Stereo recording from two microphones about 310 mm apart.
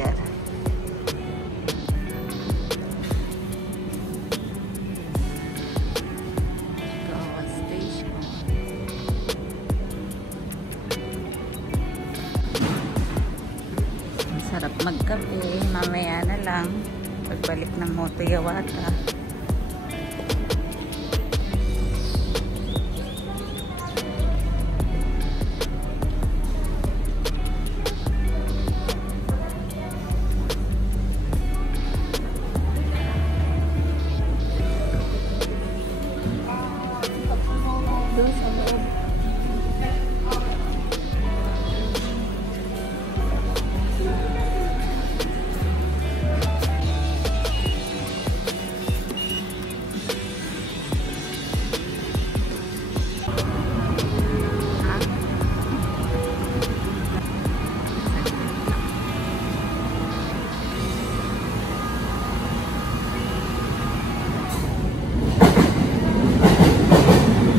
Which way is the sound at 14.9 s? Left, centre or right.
Centre.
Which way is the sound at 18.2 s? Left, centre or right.
Centre.